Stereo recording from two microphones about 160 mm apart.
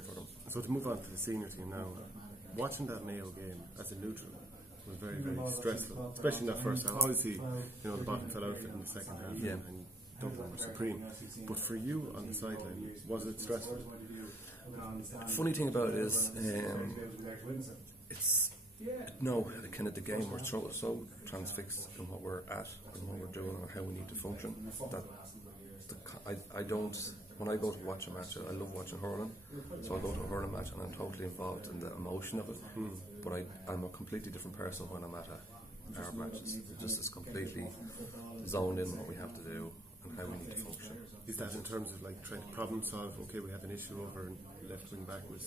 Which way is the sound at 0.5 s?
15° right (ahead or behind).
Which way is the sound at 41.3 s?
15° right (ahead or behind).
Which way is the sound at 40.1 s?
15° left (ahead or behind).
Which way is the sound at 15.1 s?
15° left (ahead or behind).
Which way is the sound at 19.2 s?
15° left (ahead or behind).